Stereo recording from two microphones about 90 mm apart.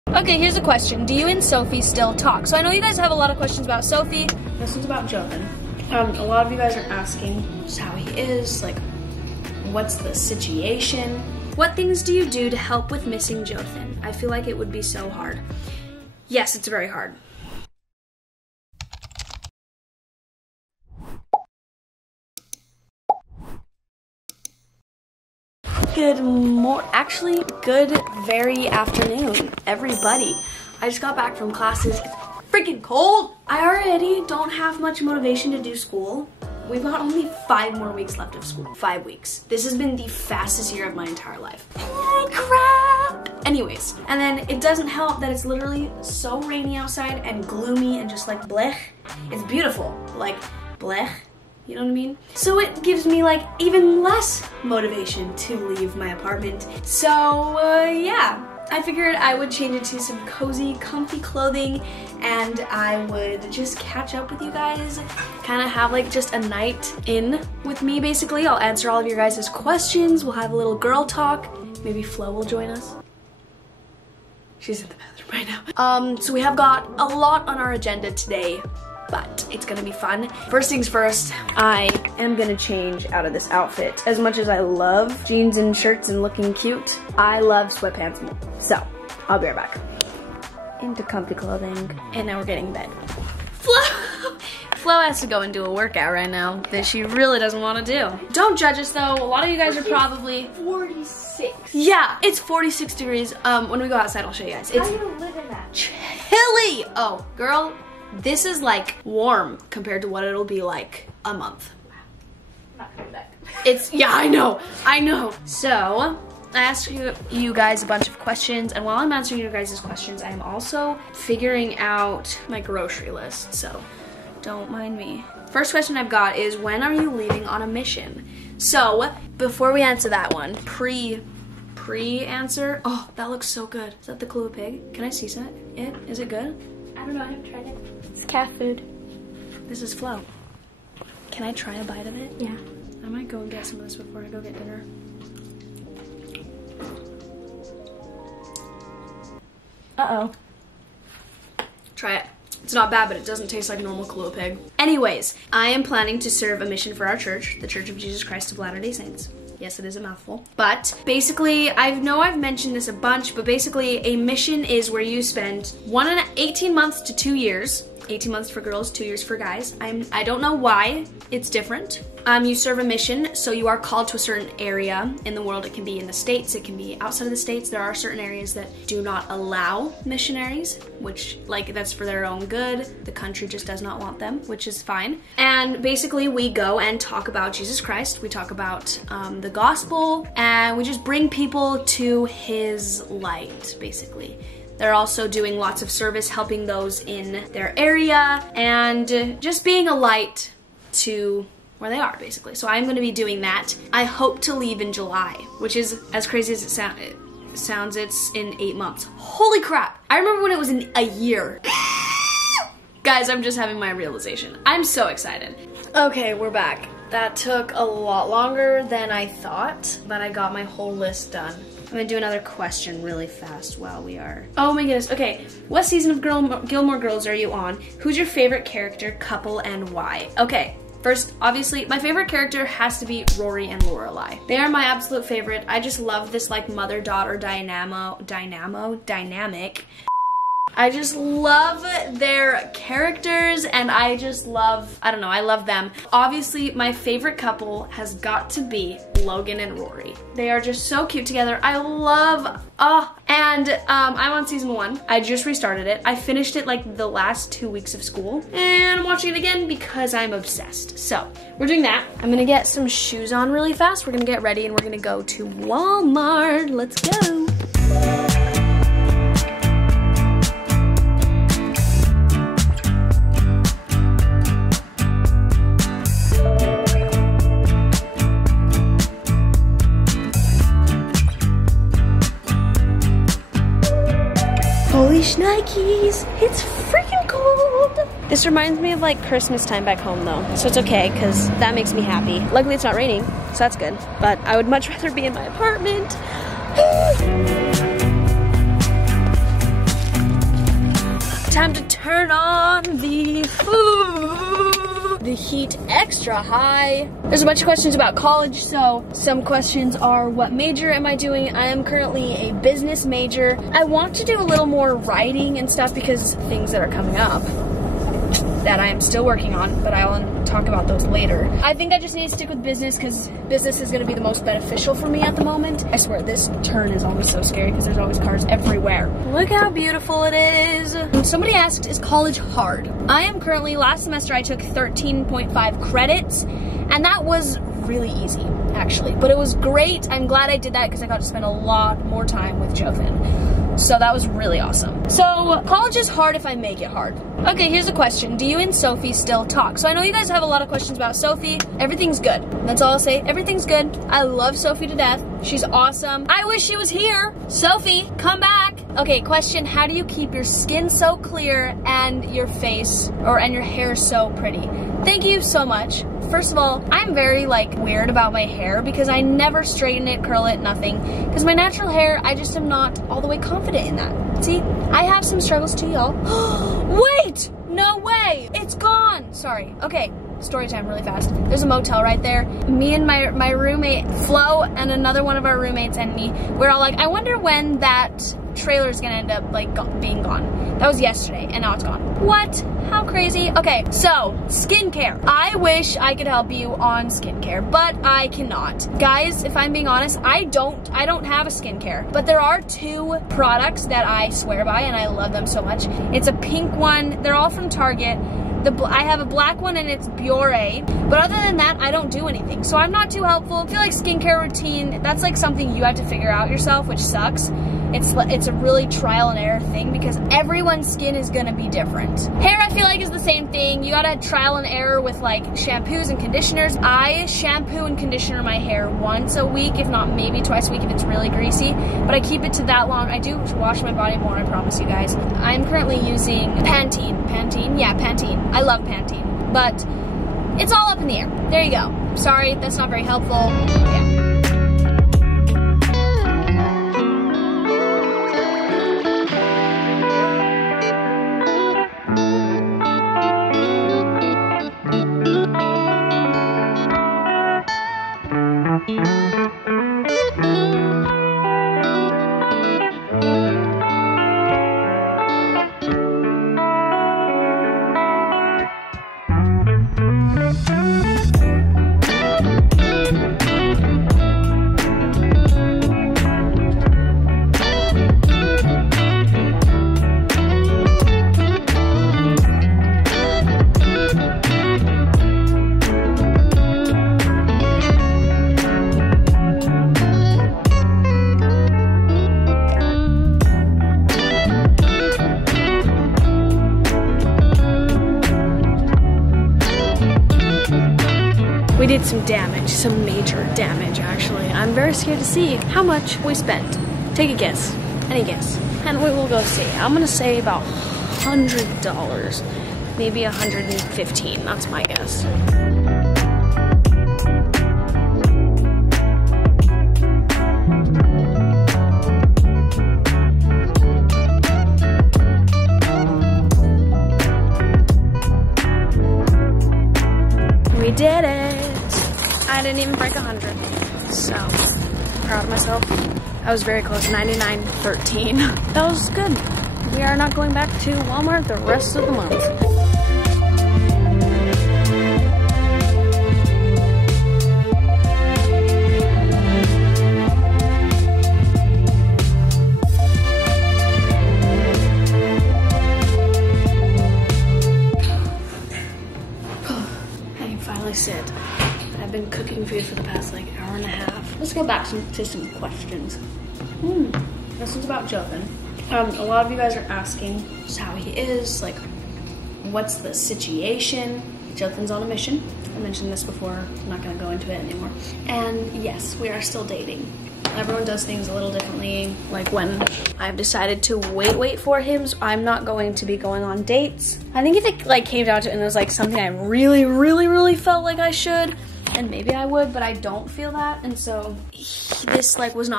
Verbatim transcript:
Okay, here's a question. Do you and Sophie still talk? So I know you guys have a lot of questions about Sophie. This one's about Joven. Um, a lot of you guys are asking just how he is, like, what's the situation? What things do you do to help with missing Joven? I feel like it would be so hard. Yes, it's very hard. Good more actually good very afternoon, everybody. I just got back from classes. It's freaking cold. I already don't have much motivation to do school. We've got only five more weeks left of school. Five weeks. This has been the fastest year of my entire life. Holy crap! Anyways, and then it doesn't help that it's literally so rainy outside and gloomy and just like blech. It's beautiful, like blech. You know what I mean? So it gives me like even less motivation to leave my apartment. So uh, yeah, I figured I would change it to some cozy, comfy clothing and I would just catch up with you guys, kind of have like just a night in with me basically. I'll answer all of your guys' questions, we'll have a little girl talk, maybe Flo will join us. She's in the bathroom right now. Um, so we have got a lot on our agenda today, but it's gonna be fun. First things first, I am gonna change out of this outfit. As much as I love jeans and shirts and looking cute, I love sweatpants more. So, I'll be right back. Into comfy clothing, and now we're getting in bed. Flo! Flo has to go and do a workout right now that she really doesn't want to do. Don't judge us though, a lot of you guys are probably... forty-six. Yeah, it's forty-six degrees. Um, when we go outside, I'll show you guys. It's How do you live in that? Chilly! Oh, girl. This is like warm compared to what it'll be like a month. Wow. I'm not coming back. It's, yeah, I know, I know. So, I asked you, you guys a bunch of questions, and while I'm answering your guys' questions, I am also figuring out my grocery list, so don't mind me. First question I've got is, when are you leaving on a mission? So, before we answer that one, pre, pre-answer, oh, that looks so good. Is that the Kahlua pig? Can I see some it? Is it good? I don't know, I haven't tried it. It's cat food. This is Flo. Can I try a bite of it? Yeah. I might go and get some of this before I go get dinner. Uh-oh. Try it. It's not bad, but it doesn't taste like normal Kahlua pig. Anyways, I am planning to serve a mission for our church, the Church of Jesus Christ of Latter-day Saints. Yes, it is a mouthful. But basically, I know I've mentioned this a bunch, but basically a mission is where you spend one and eighteen months to two years. eighteen months for girls, two years for guys. I'm, I don't know why it's different. Um, you serve a mission, so you are called to a certain area in the world. It can be in the States, it can be outside of the States. There are certain areas that do not allow missionaries, which, like, that's for their own good. The country just does not want them, which is fine. And basically we go and talk about Jesus Christ. We talk about um, the gospel, and we just bring people to his light, basically. They're also doing lots of service, helping those in their area, and just being a light to where they are, basically. So I'm gonna be doing that. I hope to leave in July, which is, as crazy as it, so it sounds, it's in eight months. Holy crap! I remember when it was in a year. Guys, I'm just having my realization. I'm so excited. Okay, we're back. That took a lot longer than I thought, but I got my whole list done. I'm gonna do another question really fast while we are... Oh my goodness, okay. What season of Girl Gilmore Girls are you on? Who's your favorite character, couple, and why? Okay, first, obviously, my favorite character has to be Rory and Lorelai. They are my absolute favorite. I just love this, like, mother-daughter dynamo, dynamo, dynamic. I just love their characters, and I just love, I don't know, I love them. Obviously, my favorite couple has got to be Logan and Rory. They are just so cute together. I love, oh, and um, I'm on season one. I just restarted it. I finished it like the last two weeks of school, and I'm watching it again because I'm obsessed. So, we're doing that. I'm gonna get some shoes on really fast. We're gonna get ready, and we're gonna go to Walmart. Let's go. Holy shnikes, it's freaking cold. This reminds me of like Christmas time back home though, so it's okay because that makes me happy. Luckily it's not raining, so that's good, but I would much rather be in my apartment. Time to turn on the food. The heat extra high. There's a bunch of questions about college, so some questions are, what major am I doing? I am currently a business major. I want to do a little more writing and stuff because things that are coming up that I am still working on, but I will talk about those later. I think I just need to stick with business because business is going to be the most beneficial for me at the moment. I swear, this turn is always so scary because there's always cars everywhere. Look how beautiful it is. Somebody asked, is college hard? I am currently, last semester I took thirteen point five credits, and that was really easy, actually. But it was great. I'm glad I did that because I got to spend a lot more time with Jothan. So that was really awesome. So college is hard if I make it hard. Okay, here's a question. Do you and Sophie still talk? So I know you guys have a lot of questions about Sophie. Everything's good. That's all I'll say. Everything's good. I love Sophie to death. She's awesome. I wish she was here. Sophie, come back. Okay, question. How do you keep your skin so clear and your face or and your hair so pretty? Thank you so much. First of all, I'm very like weird about my hair because I never straighten it, curl it, nothing. Because my natural hair, I just am not all the way confident in that. See, I have some struggles too, y'all. Wait, no way, it's gone. Sorry, okay. Story time really fast. There's a motel right there. Me and my my roommate, Flo, and another one of our roommates and me, we're all like, I wonder when that trailer is gonna end up like go being gone. That was yesterday, and now it's gone. What? How crazy? Okay, so skincare. I wish I could help you on skincare, but I cannot. Guys, if I'm being honest, I don't I don't have a skincare, but there are two products that I swear by, and I love them so much. It's a pink one. They're all from Target. The, I have a black one and it's Biore, but other than that, I don't do anything. So I'm not too helpful. I feel like skincare routine, that's like something you have to figure out yourself, which sucks. It's it's a really trial and error thing because everyone's skin is gonna be different. Hair, I feel like, is the same thing. You gotta trial and error with like shampoos and conditioners. I shampoo and conditioner my hair once a week, if not maybe twice a week if it's really greasy, but I keep it to that long. I do wash my body more, I promise you guys. I'm currently using Pantene. Pantene? Yeah, Pantene. I love Pantene, but it's all up in the air. There you go. Sorry, that's not very helpful. Yeah. We did some damage, some major damage actually. I'm very scared to see how much we spent. Take a guess, any guess. And we will go see. I'm gonna say about one hundred dollars, maybe one hundred fifteen, that's my guess. We did it. I didn't even break one hundred, so I'm proud of myself. I was very close, ninety-nine thirteen. That was good. We are not going back to Walmart the rest of the month. I can finally sit. I've been cooking food for the past like hour and a half. Let's go back some, to some questions. Hmm, this one's about Jothan. Um, a lot of you guys are asking just how he is, like what's the situation. Jothan's on a mission. I mentioned this before, I'm not gonna go into it anymore. And yes, we are still dating. Everyone does things a little differently. Like when I've decided to wait, wait for him, so I'm not going to be going on dates. I think if it like came down to it and it was like something I really, really, really felt like I should, and maybe I would, but I don't feel that, and so he, this like was not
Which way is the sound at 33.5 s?
Centre (ahead or behind).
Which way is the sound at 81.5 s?
20° left (ahead or behind).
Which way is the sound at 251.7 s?
5° left (ahead or behind).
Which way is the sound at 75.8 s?
15° left (ahead or behind).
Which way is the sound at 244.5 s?
5° left (ahead or behind).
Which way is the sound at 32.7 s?
15° left (ahead or behind).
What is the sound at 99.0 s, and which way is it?
A woman's voice, 20° right (ahead or behind).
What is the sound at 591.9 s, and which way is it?
Speech, 15° right (ahead or behind).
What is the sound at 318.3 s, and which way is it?
Speech, 20° right (ahead or behind).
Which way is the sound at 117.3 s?
15° left (ahead or behind).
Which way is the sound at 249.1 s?
Centre (ahead or behind).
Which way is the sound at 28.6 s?
15° left (ahead or behind).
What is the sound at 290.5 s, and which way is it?
Speech, 5° left (ahead or behind).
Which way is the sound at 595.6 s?
15° left (ahead or behind).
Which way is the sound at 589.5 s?
5° left (ahead or behind).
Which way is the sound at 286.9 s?
10° left (ahead or behind).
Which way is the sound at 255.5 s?
10° left (ahead or behind).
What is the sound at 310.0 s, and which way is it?
A woman's voice, 20° right (ahead or behind).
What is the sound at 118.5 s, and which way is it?
Speech, 5° left (ahead or behind).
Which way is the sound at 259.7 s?
5° left (ahead or behind).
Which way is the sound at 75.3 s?
5° left (ahead or behind).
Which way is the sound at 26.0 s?
5° left (ahead or behind).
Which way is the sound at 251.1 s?
15° left (ahead or behind).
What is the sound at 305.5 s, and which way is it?
Speech, 15° right (ahead or behind).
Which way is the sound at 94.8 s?
5° left (ahead or behind).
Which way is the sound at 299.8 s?
Centre (ahead or behind).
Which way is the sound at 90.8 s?
20° left (ahead or behind).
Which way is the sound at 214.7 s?
Centre (ahead or behind).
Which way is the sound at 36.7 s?
Centre (ahead or behind).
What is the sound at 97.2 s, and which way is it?
Speech, 5° left (ahead or behind).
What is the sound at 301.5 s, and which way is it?
Speech, 15° left (ahead or behind).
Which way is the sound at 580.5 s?
20° left (ahead or behind).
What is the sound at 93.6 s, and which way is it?
Chuckle, centre (ahead or behind).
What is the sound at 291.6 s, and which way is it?
Speech, 15° left (ahead or behind).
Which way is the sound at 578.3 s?
20° left (ahead or behind).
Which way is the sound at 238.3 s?
5° left (ahead or behind).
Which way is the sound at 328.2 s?
20° right (ahead or behind).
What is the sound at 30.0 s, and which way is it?
Speech, centre (ahead or behind).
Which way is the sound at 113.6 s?
Centre (ahead or behind).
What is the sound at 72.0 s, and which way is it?
A woman's voice, 5° right (ahead or behind).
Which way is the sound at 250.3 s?
5° left (ahead or behind).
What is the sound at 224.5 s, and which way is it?
A woman's voice, centre (ahead or behind).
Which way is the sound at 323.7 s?
20° right (ahead or behind).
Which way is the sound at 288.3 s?
15° left (ahead or behind).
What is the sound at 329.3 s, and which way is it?
Speech, 20° left (ahead or behind).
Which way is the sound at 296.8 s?
5° left (ahead or behind).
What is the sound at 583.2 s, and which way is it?
A woman's voice, 10° left (ahead or behind).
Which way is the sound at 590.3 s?
10° left (ahead or behind).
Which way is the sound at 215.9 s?
20° left (ahead or behind).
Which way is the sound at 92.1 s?
5° left (ahead or behind).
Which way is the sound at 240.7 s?
5° left (ahead or behind).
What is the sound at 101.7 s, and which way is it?
Speech, 5° right (ahead or behind).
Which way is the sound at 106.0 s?
5° left (ahead or behind).